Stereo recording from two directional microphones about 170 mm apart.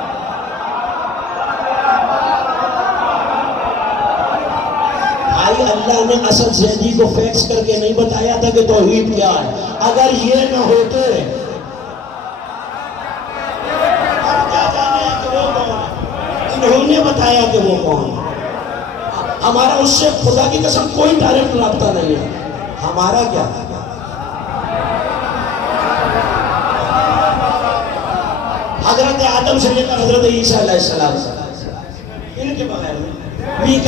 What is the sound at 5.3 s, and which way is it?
A man's voice, 45° right (ahead or behind).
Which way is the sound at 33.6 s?
45° right (ahead or behind).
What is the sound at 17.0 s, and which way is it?
A man's voice, 45° right (ahead or behind).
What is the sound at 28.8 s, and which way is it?
A man's voice, 45° right (ahead or behind).